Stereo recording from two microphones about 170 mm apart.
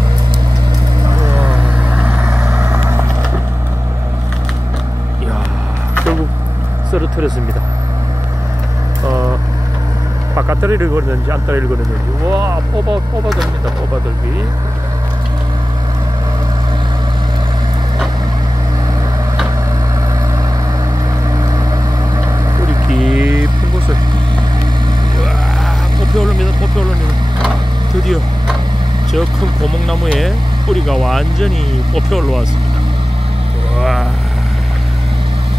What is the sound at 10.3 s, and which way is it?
Speech, 15° right (ahead or behind).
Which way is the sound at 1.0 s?
20° right (ahead or behind).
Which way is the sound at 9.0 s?
20° right (ahead or behind).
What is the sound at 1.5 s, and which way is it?
Vehicle, 10° right (ahead or behind).